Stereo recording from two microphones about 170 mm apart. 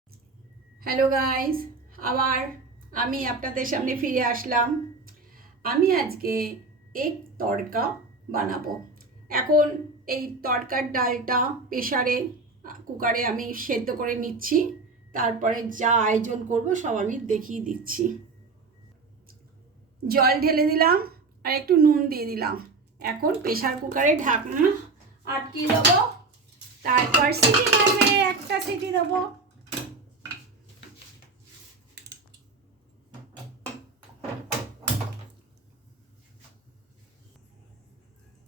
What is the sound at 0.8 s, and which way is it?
A woman's voice, 60° right (ahead or behind).